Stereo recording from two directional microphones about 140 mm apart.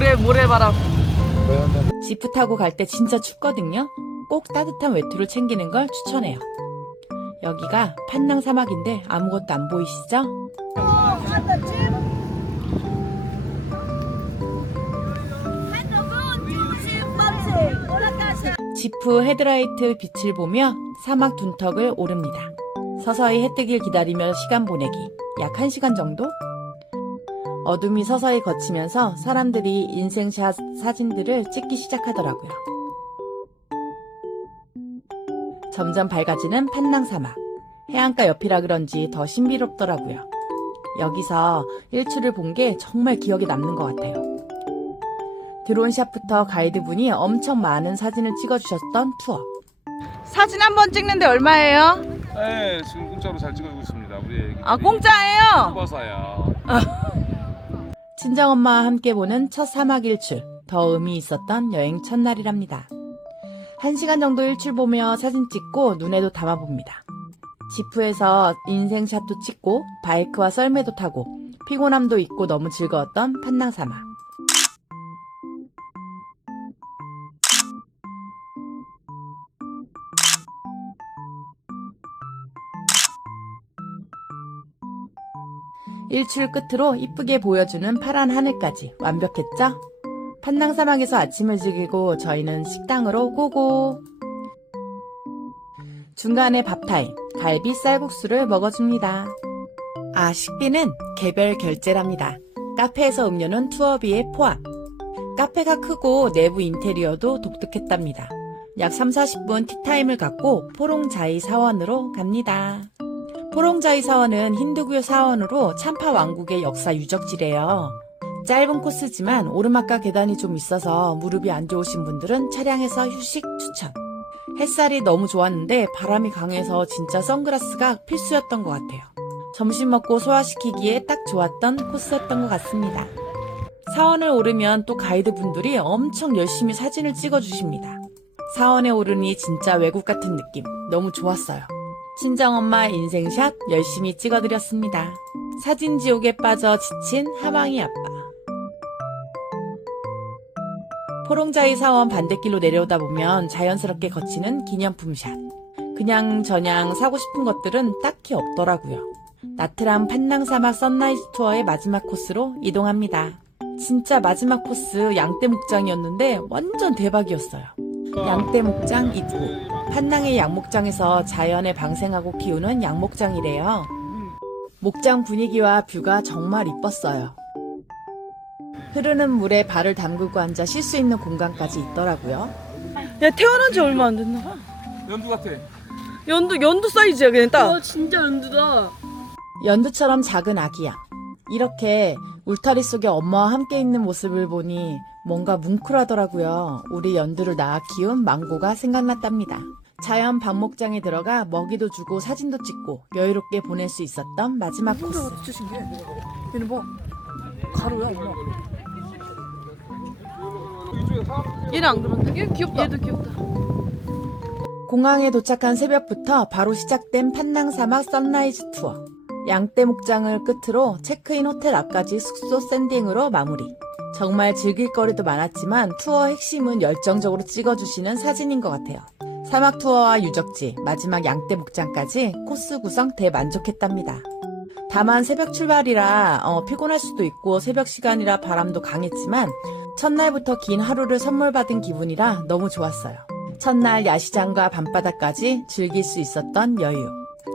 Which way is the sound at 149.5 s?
Centre (ahead or behind).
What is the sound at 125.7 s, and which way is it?
Speech, 50° right (ahead or behind).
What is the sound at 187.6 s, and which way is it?
Speech, 25° right (ahead or behind).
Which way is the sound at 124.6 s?
45° right (ahead or behind).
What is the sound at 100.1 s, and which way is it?
Speech, 60° right (ahead or behind).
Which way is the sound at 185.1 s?
20° right (ahead or behind).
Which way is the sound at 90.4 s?
30° right (ahead or behind).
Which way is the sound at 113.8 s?
45° right (ahead or behind).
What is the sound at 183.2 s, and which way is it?
Speech, centre (ahead or behind).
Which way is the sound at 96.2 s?
25° right (ahead or behind).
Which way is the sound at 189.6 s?
35° right (ahead or behind).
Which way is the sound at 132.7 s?
Centre (ahead or behind).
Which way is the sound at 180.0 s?
45° right (ahead or behind).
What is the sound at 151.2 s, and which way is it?
Speech, 40° right (ahead or behind).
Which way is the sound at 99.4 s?
Centre (ahead or behind).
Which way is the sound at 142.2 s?
35° right (ahead or behind).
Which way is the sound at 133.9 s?
45° right (ahead or behind).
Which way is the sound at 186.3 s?
Centre (ahead or behind).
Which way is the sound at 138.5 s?
45° right (ahead or behind).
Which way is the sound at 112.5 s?
50° right (ahead or behind).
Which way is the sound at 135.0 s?
45° right (ahead or behind).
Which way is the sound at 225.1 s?
40° right (ahead or behind).